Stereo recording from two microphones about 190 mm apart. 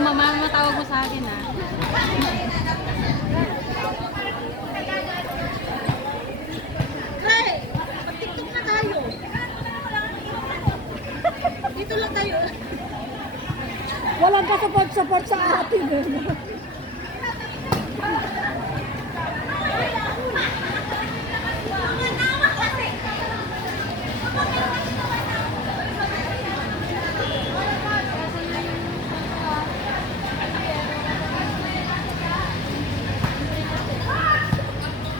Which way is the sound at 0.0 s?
20° left (ahead or behind).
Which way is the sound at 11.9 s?
75° right (ahead or behind).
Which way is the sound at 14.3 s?
20° right (ahead or behind).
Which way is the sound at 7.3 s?
75° right (ahead or behind).